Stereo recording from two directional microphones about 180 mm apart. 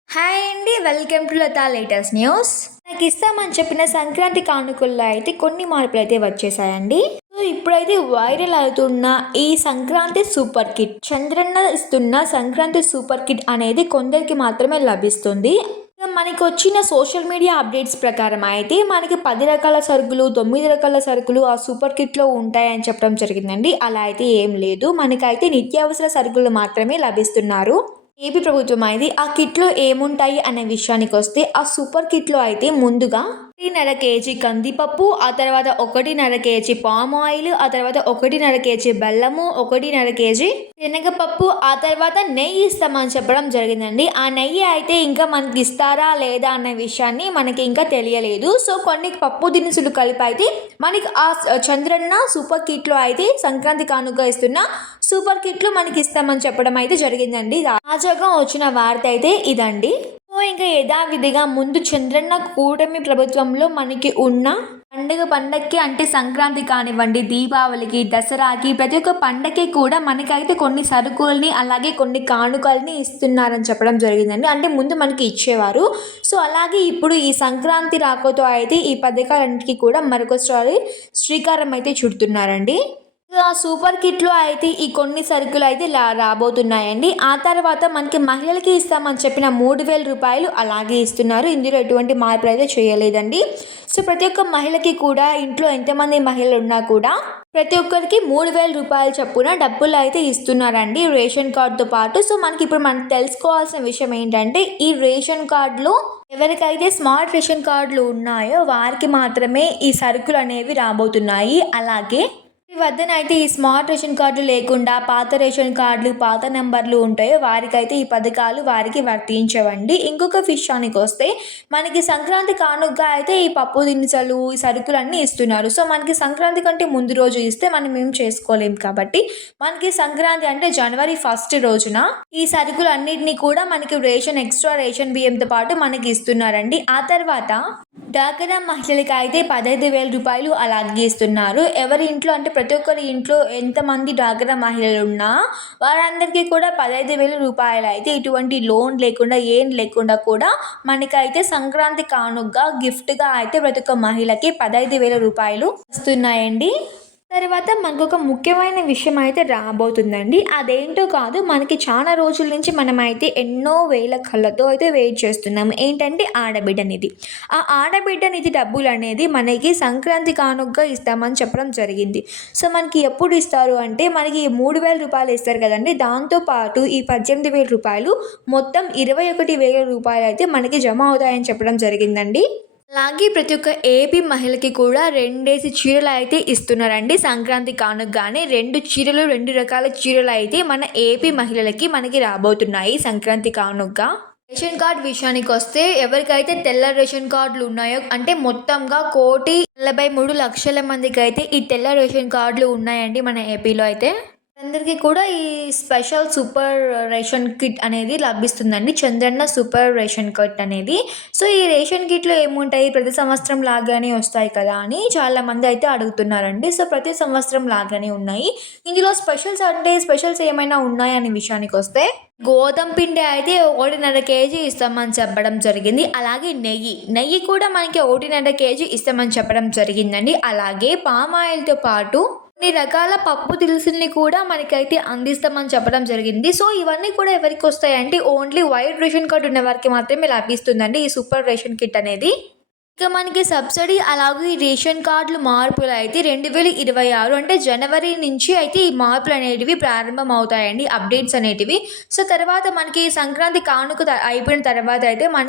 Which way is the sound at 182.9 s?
50° left (ahead or behind).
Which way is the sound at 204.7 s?
40° left (ahead or behind).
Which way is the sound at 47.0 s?
30° left (ahead or behind).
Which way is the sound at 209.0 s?
40° left (ahead or behind).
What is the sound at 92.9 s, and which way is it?
A woman's voice, 40° left (ahead or behind).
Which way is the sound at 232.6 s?
55° left (ahead or behind).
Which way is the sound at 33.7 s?
40° left (ahead or behind).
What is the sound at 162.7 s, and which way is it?
A woman's voice, 40° left (ahead or behind).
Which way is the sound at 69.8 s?
30° left (ahead or behind).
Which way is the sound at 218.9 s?
30° left (ahead or behind).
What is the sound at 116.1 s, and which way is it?
A woman's voice, 35° left (ahead or behind).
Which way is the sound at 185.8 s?
50° left (ahead or behind).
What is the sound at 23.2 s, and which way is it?
A woman's voice, 35° left (ahead or behind).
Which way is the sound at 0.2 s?
55° left (ahead or behind).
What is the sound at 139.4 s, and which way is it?
A woman's voice, 35° left (ahead or behind).